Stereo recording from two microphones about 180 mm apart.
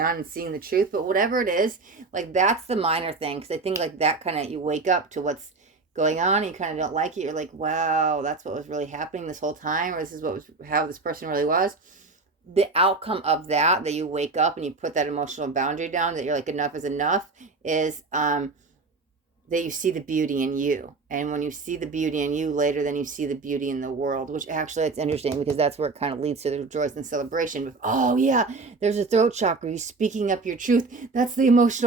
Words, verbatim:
and seeing the truth. But whatever it is, like, that's the minor thing. Because I think, like, that kind of, you wake up to what's going on and you kind of don't like it. You're like, wow, that's what was really happening this whole time. Or this is what was, how this person really was. The outcome of that, that you wake up and you put that emotional boundary down, that you're like, enough is enough, is um, that you see the beauty in you. And when you see the beauty in you later, then you see the beauty in the world, which actually, it's interesting because that's where it kind of leads to the rejoice and celebration. But, oh yeah, there's a throat chakra, you speaking up your truth. That's the emotional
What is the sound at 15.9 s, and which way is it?
Speech, 40° right (ahead or behind).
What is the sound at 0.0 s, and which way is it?
Speech, 55° right (ahead or behind).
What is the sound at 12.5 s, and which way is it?
Speech, 35° right (ahead or behind).